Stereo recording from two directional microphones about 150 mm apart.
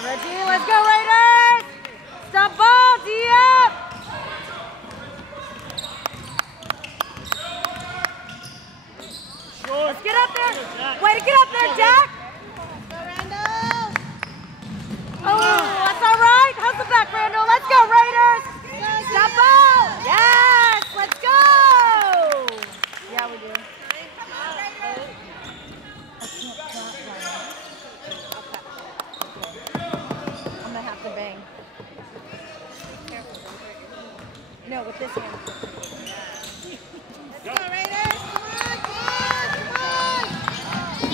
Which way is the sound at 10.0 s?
15° right (ahead or behind).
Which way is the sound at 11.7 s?
15° right (ahead or behind).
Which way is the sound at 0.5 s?
10° left (ahead or behind).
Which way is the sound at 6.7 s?
40° right (ahead or behind).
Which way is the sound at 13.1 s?
5° right (ahead or behind).